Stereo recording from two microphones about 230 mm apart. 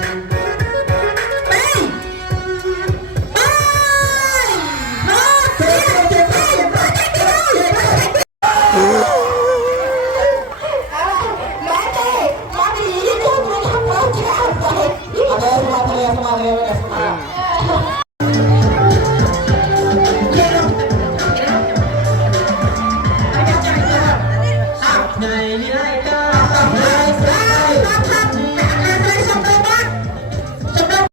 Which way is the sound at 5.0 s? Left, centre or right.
Right.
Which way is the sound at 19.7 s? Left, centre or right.
Right.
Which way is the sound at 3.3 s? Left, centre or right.
Right.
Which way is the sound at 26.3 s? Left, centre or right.
Right.